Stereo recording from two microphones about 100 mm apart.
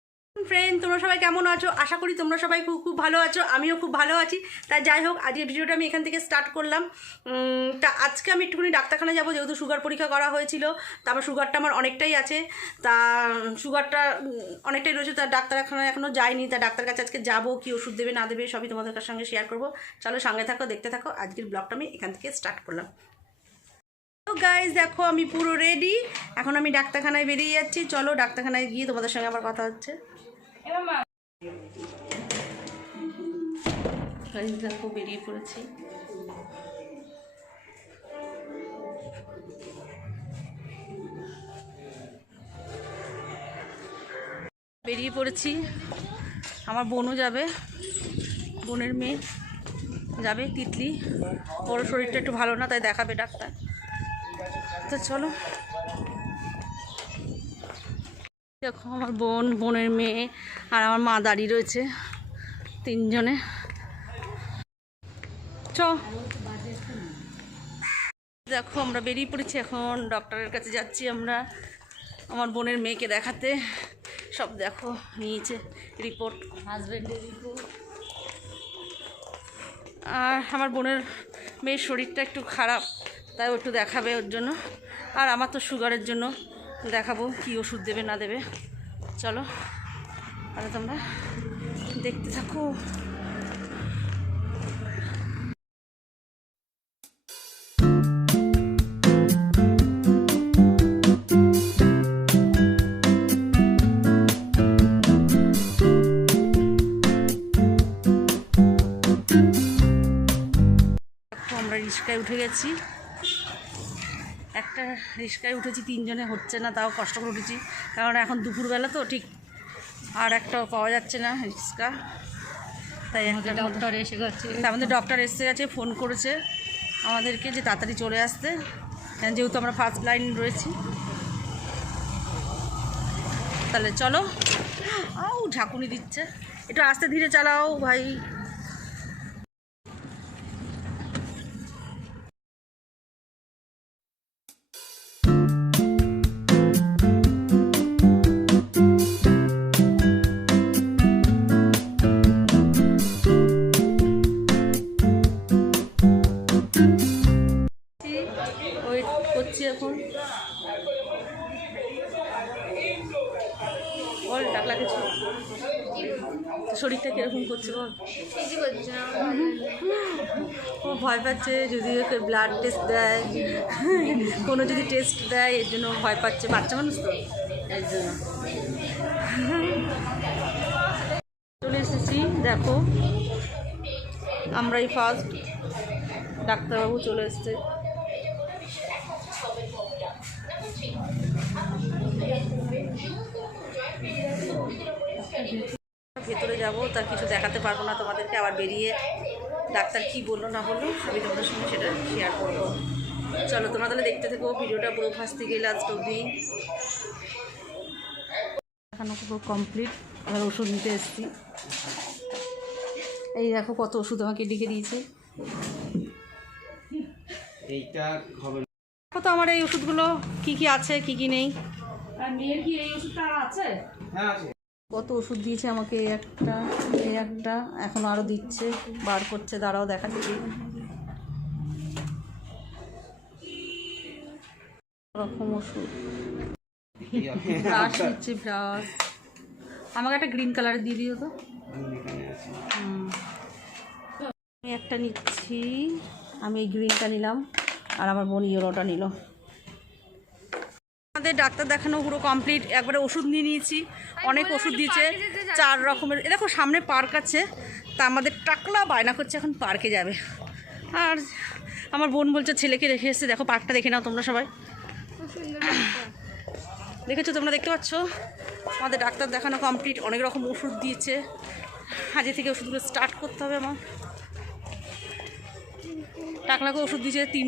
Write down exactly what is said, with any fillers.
Friend, তোমরা সবাই কেমন আছো? আশা করি তোমরা সবাই খুব খুব ভালো আছো, আমিও খুব ভালো আছি। তা যাই হোক, আজকের ভিডিওটা আমি এখান থেকে স্টার্ট করলাম। তা আজকে আমি একটুখানি ডাক্তারখানা যাবো, যেহেতু সুগার পরীক্ষা করা হয়েছিল। তা আমার সুগারটা আমার অনেকটাই আছে, তা সুগারটা অনেকটাই রয়েছে। তা ডাক্তারখানা এখনও যাইনি, তা ডাক্তার কাছে আজকে যাবো, কী ওষুধ দেবে না দেবে সবই তোমাদের সঙ্গে শেয়ার করবো। চলো সঙ্গে থাকো, দেখতে থাকো। আজকের ব্লগটা আমি এখান থেকে স্টার্ট করলাম। তো গাইজ দেখো, আমি পুরো রেডি, এখন আমি ডাক্তারখানায় বেরিয়ে যাচ্ছি। চলো ডাক্তারখানায় গিয়ে তোমাদের সঙ্গে আবার কথা হচ্ছে। দেখো বেরিয়ে পড়েছি। বেরিয়ে পড়েছি, আমার বোনও যাবে, বোনের মেয়ে যাবে তিতলি। ওর শরীরটা একটু ভালো না, তাই দেখাবে ডাক্তার। তো চলো, দেখো আমার বোন, বোনের মেয়ে আর আমার মা দাঁড়িয়ে রয়েছে তিনজনে। চ দেখো আমরা বেরিয়ে পড়েছি, এখন ডক্টরের কাছে যাচ্ছি আমরা আমার বোনের মেয়েকে দেখাতে। সব দেখো নিয়েছে রিপোর্ট, হাজব্যান্ডের রিপোর্ট। আর আমার বোনের মেয়ের শরীরটা একটু খারাপ, তাই ও একটু দেখাবে ওর জন্য। আর আমার তো সুগারের জন্য দেখাবো, কি ওষুধ দেবে না দেবে। চলো তাহলে তোমরা দেখতে থাকো। আমরা রিক্সায় উঠে গেছি, একটা রিক্সায় উঠেছি, তিনজনে হচ্ছে না, তাও কষ্ট করে উঠেছি, কারণ এখন দুপুরবেলা তো ঠিক আর একটাও পাওয়া যাচ্ছে না রিক্সা। তাই আমাদের ডক্টর এসে গেছে, আমাদের ডক্টর এসে গেছে, ফোন করেছে আমাদেরকে যে তাড়াতাড়ি চলে আসতে, যেহেতু আমরা ফার্স্ট লাইন রয়েছি। তাহলে চলো। আও ঝাঁকুনি দিচ্ছে, একটু আস্তে ধীরে চালাও ভাই। এখন বল ডাকলা কিছু, শরীরটা কিরকম করছে বল? ও ভয় পাচ্ছে, যদি ওকে ব্লাড টেস্ট দেয়, কোনো যদি টেস্ট দেয়, এর জন্য ভয় পাচ্ছে। বাচ্চা মানুষ তো, এর জন্য চলে এসেছি। দেখো আমরাই ফার্স্ট, ডাক্তারবাবু চলে এসছে। ভেতরে যাবো, তার কিছু দেখাতে পারবো না তোমাদেরকে, আবার বেরিয়ে ডাক্তার কি বললো না বললো সবই তোমাদের সঙ্গে সেটা শেয়ার করবো। চলো তোমরা তাহলে দেখতে থেকো ভিডিওটা পুরো ফার্স্ট থেকে লাস্ট অবধি। দেখানো পুরো কমপ্লিট, এবার ওষুধ নিতে এসেছি। এই দেখো কত ওষুধ আমাকে লিখে দিয়েছে। এইটা হবে কত আমার এই ওষুধগুলো কি কি আছে কি কি নেই। আর মেয়ের কি এই ওষুধটা আছে? হ্যাঁ আছে। কত ওষুধ দিয়েছে আমাকে, একটা এই একটা, এখন আরও দিচ্ছে, বার করছে, দাঁড়াও দেখাচ্ছি। রকম ওষুধ, ব্রাশ দিচ্ছে, ব্রাশ। আমাকে একটা গ্রিন কালার দিয়ে দিও তো। হুম আমি একটা নিচ্ছি, আমি এই গ্রিনটা নিলাম, আর আমার বোন ইয়েলোটা নিল। আমাদের ডাক্তার দেখানো পুরো কমপ্লিট, একবারে ওষুধ নিয়ে নিয়েছি, অনেক ওষুধ দিয়েছে, চার রকমের। এ দেখো সামনে পার্ক আছে, তা আমাদের টাকলা বায়না করছে এখন পার্কে যাবে। আর আমার বোন বলছে ছেলেকে রেখে এসেছে, দেখো পার্কটা দেখে নাও তোমরা সবাই। দেখেছো তোমরা, দেখতে পাচ্ছ আমাদের ডাক্তার দেখানো কমপ্লিট, অনেক রকম ওষুধ দিয়েছে। আজকে থেকে ওষুধগুলো স্টার্ট করতে হবে আমার। টাকলাকে ওষুধ দিয়েছে তিন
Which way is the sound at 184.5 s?
5° left (ahead or behind).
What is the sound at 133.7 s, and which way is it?
Speech, 20° right (ahead or behind).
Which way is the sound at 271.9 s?
20° right (ahead or behind).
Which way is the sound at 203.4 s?
30° right (ahead or behind).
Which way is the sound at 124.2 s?
20° right (ahead or behind).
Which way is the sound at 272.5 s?
35° right (ahead or behind).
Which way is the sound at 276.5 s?
40° right (ahead or behind).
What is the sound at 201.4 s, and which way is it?
A woman's voice, 20° right (ahead or behind).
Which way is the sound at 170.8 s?
25° right (ahead or behind).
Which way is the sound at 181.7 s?
25° left (ahead or behind).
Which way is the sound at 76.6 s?
40° right (ahead or behind).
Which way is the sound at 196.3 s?
25° right (ahead or behind).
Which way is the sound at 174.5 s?
30° right (ahead or behind).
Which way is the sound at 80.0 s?
15° right (ahead or behind).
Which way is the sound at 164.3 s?
15° right (ahead or behind).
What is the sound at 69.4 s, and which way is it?
A woman's voice, centre (ahead or behind).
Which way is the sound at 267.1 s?
Centre (ahead or behind).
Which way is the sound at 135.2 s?
15° right (ahead or behind).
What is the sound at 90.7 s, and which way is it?
A woman's voice, 25° right (ahead or behind).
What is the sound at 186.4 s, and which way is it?
A woman's voice, 15° left (ahead or behind).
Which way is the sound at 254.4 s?
25° right (ahead or behind).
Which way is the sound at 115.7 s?
20° right (ahead or behind).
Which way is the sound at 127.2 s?
20° right (ahead or behind).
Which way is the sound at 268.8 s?
25° right (ahead or behind).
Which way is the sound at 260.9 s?
20° right (ahead or behind).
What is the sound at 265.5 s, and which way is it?
Speech, 15° right (ahead or behind).